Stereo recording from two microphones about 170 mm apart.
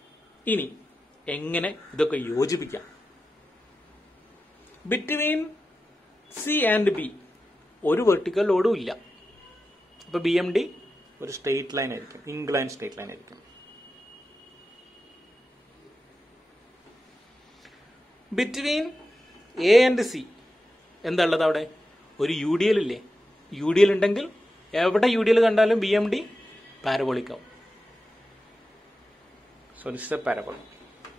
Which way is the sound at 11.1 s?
15° right (ahead or behind).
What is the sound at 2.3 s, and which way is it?
Speech, 20° left (ahead or behind).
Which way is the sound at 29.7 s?
10° right (ahead or behind).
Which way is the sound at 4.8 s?
10° left (ahead or behind).